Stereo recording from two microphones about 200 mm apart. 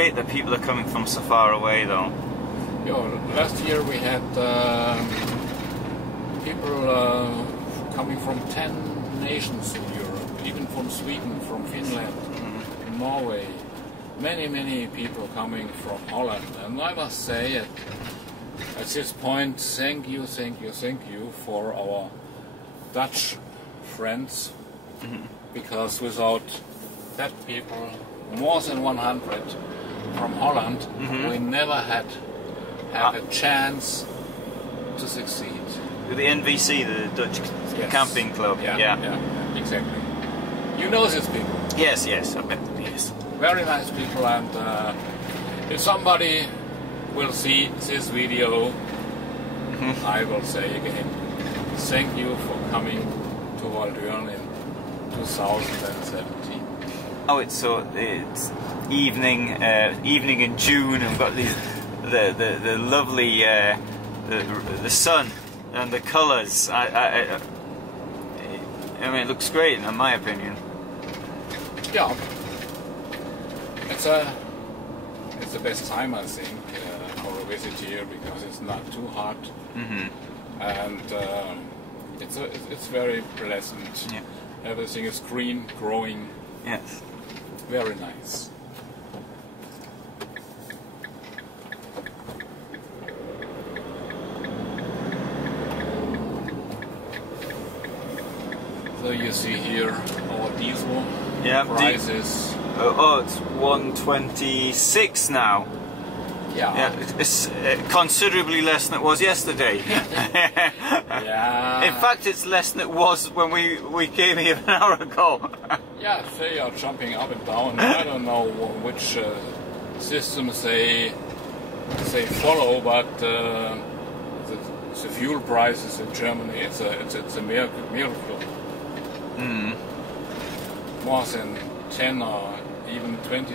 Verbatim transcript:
The people are coming from so far away though. Yeah, last year we had uh, people uh, coming from ten nations in Europe, even from Sweden, from Finland, mm-hmm. Norway, many many people coming from Holland, and I must say at, at this point, thank you, thank you, thank you for our Dutch friends, mm-hmm. because without that people, more than one hundred from Holland, mm-hmm. we never had have a chance to succeed. With the N V C, the Dutch yes. Camping Club, yeah, yeah. yeah, exactly. You know these people? Yes, yes, I bet, yes. Very nice people, and uh, if somebody will see this video, mm-hmm. I will say again, thank you for coming to Waldürn in two thousand seventeen. Oh, it's so it's evening, uh, evening in June, and we've got these the the the lovely uh, the the sun and the colours. I, I I mean, it looks great in my opinion. Yeah, it's a it's the best time I think uh, for a visit here because it's not too hot, mm-hmm. and uh, it's a, it's very pleasant. Yeah. Everything is green, growing. Yes. Very nice. So you see here our diesel yeah, prices. Oh, oh, it's one twenty-six now. Yeah. yeah it's uh, considerably less than it was yesterday. yeah. In fact, it's less than it was when we we came here an hour ago. yeah, they are jumping up and down. I don't know which uh, systems they they follow, but uh, the, the fuel prices in Germany it's a it's, it's a miracle. miracle. Mm. More than ten or even twenty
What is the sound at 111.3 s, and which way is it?
Speech, 10° left (ahead or behind).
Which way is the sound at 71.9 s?
15° left (ahead or behind).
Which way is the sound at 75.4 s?
10° left (ahead or behind).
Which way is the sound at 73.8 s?
10° left (ahead or behind).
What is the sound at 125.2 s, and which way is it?
Speech, 15° left (ahead or behind).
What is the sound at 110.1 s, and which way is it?
Chuckle, 5° left (ahead or behind).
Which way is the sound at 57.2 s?
15° left (ahead or behind).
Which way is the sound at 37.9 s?
Centre (ahead or behind).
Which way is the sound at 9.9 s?
15° left (ahead or behind).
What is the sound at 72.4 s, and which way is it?
Vehicle, centre (ahead or behind).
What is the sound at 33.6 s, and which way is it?
A man's voice, centre (ahead or behind).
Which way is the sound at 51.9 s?
10° left (ahead or behind).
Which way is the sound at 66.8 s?
5° left (ahead or behind).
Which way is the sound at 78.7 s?
15° left (ahead or behind).